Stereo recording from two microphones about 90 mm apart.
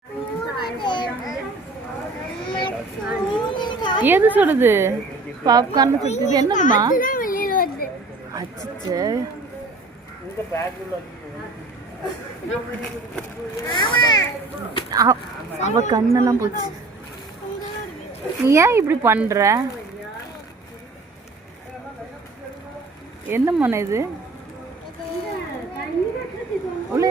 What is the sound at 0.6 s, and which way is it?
Children playing, 60° left (ahead or behind).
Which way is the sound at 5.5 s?
45° right (ahead or behind).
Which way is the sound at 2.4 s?
65° left (ahead or behind).